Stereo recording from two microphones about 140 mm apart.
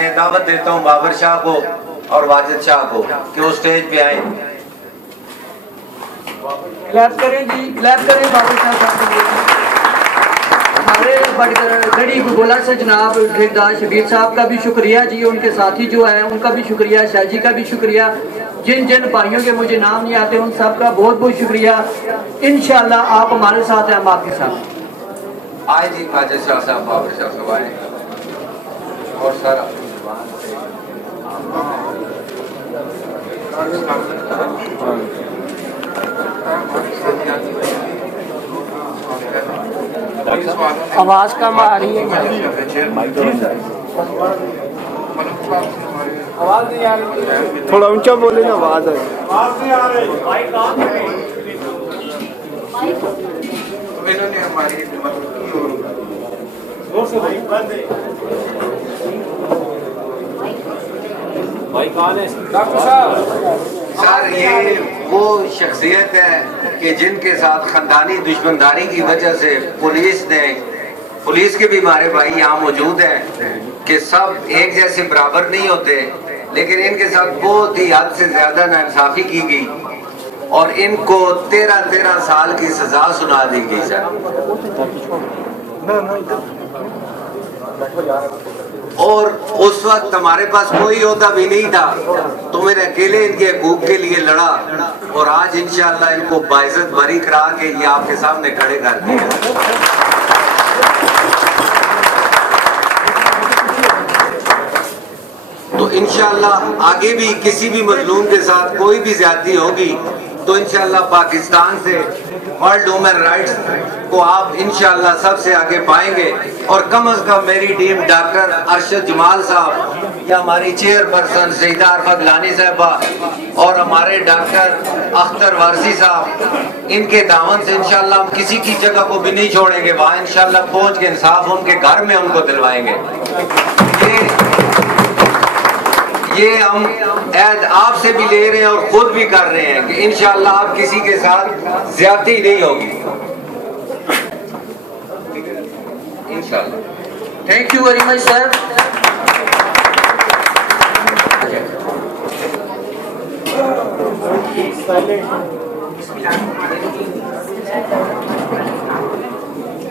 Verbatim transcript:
दावत देता हूँ बाबर शाह को और वाजिद शाह को कि वो स्टेज पे आए। क्लैप करें जी, क्लैप करें बाबर शाह साहब। हमारे गढ़ी गोला से जनाब ठेकेदार शबीर साहब का भी शुक्रिया जी, उनके साथी जो है उनका भी शुक्रिया, शाह जी का भी शुक्रिया, जिन जिन भाइयों के मुझे नाम नहीं आते उन सब का बहुत बहुत शुक्रिया। इंशाल्लाह आप हमारे साथ हैं, हम आपके साथ। आए जी वाजिद शाह साहब, बाबर शाह साहब आए और सारा आवाज कम आ रही है, आवाज नहीं आ रही, थोड़ा ऊंचा बोले ना, आवाज है, आवाज नहीं आ रही। तो इन्होंने हमारी मदद की और जोर से भाई बंद है भाई, कौन है डॉक्टर साहब? सर ये वो शख्सियत है कि जिनके साथ खानदानी दुश्मनदारी की वजह से पुलिस ने, पुलिस के भी हमारे भाई यहाँ मौजूद हैं कि सब एक जैसे बराबर नहीं होते, लेकिन इनके साथ बहुत ही हद से ज्यादा नाइंसाफी की गई और इनको तेरह तेरह साल की सजा सुना दी गई। सर और उस वक्त हमारे पास कोई ओहदा भी नहीं था, तो मेरे अकेले इनके हकूक के लिए लड़ा और आज इंशाअल्लाह इनको बाइज्जत बरी करा के ये आपके सामने खड़े कर दिए। तो इंशाअल्लाह आगे भी किसी भी मजलूम के साथ कोई भी ज्यादती होगी तो इंशाअल्लाह पाकिस्तान से वर्ल्ड ह्यूमन राइट्स को आप इंशाअल्लाह सबसे आगे पाएंगे। और कम अज कम मेरी टीम डॉक्टर अरशद जमाल साहब या हमारी चेयरपर्सन सईदा अरफा गिलानी साहबा और हमारे डॉक्टर अख्तर वारसी साहब, इनके दामन से इंशाअल्लाह हम किसी की जगह को भी नहीं छोड़ेंगे, वहाँ इंशाअल्लाह पहुँच के इंसाफ उनके घर में उनको दिलवाएंगे। ये ये हम ऐद आपसे भी ले रहे हैं और खुद भी कर रहे हैं कि इंशाअल्लाह आप किसी के साथ ज्यादती नहीं होगी इंशाअल्लाह। Thank you very much sir.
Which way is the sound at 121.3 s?
45° right (ahead or behind).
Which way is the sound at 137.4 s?
45° right (ahead or behind).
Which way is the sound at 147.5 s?
35° right (ahead or behind).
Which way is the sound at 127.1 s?
45° right (ahead or behind).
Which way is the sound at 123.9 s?
45° right (ahead or behind).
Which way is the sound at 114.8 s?
20° right (ahead or behind).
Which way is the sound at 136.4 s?
45° right (ahead or behind).